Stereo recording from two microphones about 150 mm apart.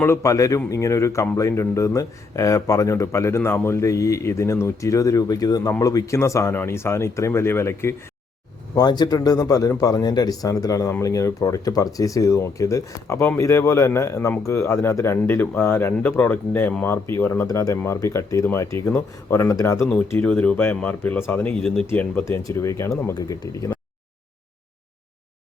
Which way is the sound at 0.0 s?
20° left (ahead or behind).